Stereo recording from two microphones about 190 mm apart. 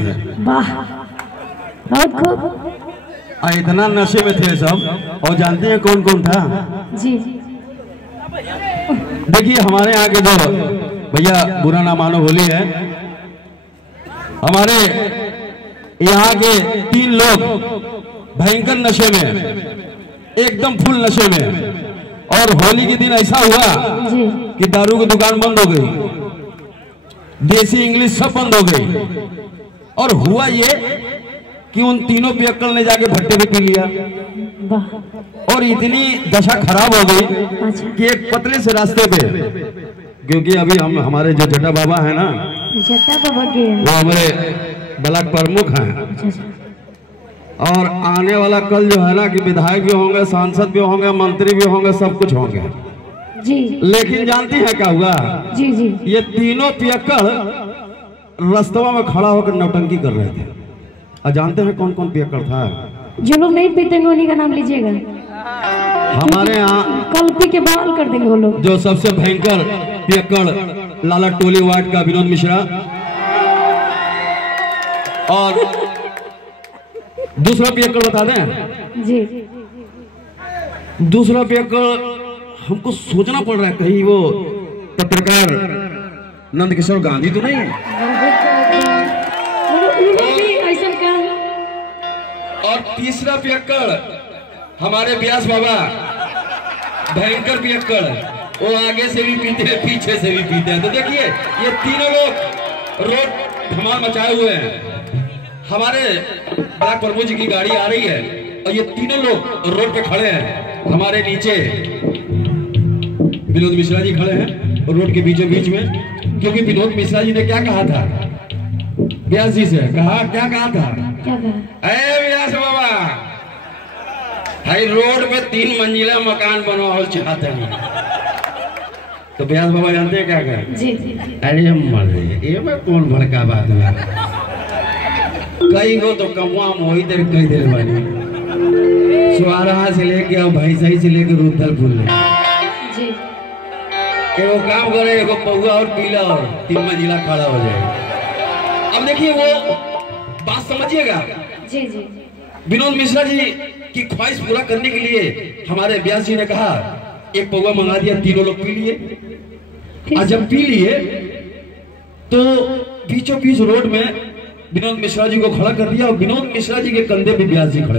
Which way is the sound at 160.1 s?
45° left (ahead or behind).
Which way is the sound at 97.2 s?
50° left (ahead or behind).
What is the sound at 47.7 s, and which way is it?
Speech, 30° left (ahead or behind).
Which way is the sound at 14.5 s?
25° left (ahead or behind).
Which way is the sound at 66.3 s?
25° left (ahead or behind).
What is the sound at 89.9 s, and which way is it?
Chatter, 50° left (ahead or behind).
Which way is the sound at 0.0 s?
20° left (ahead or behind).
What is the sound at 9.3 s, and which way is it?
A man's voice, 20° left (ahead or behind).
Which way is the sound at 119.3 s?
50° left (ahead or behind).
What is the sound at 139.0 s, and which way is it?
A man's voice, 40° left (ahead or behind).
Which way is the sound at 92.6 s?
50° left (ahead or behind).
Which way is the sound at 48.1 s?
30° left (ahead or behind).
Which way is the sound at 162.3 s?
45° left (ahead or behind).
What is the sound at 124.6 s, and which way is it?
A man's voice, 50° left (ahead or behind).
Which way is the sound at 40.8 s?
25° left (ahead or behind).